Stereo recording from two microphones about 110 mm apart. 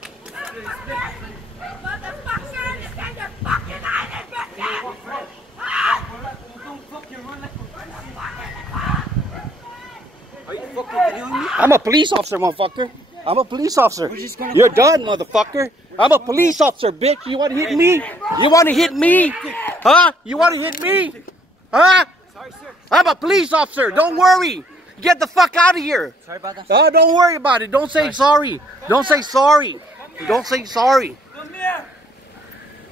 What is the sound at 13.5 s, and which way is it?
Speech, 35° right (ahead or behind).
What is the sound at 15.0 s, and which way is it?
Speech, 40° right (ahead or behind).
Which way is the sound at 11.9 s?
45° right (ahead or behind).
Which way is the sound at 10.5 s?
5° right (ahead or behind).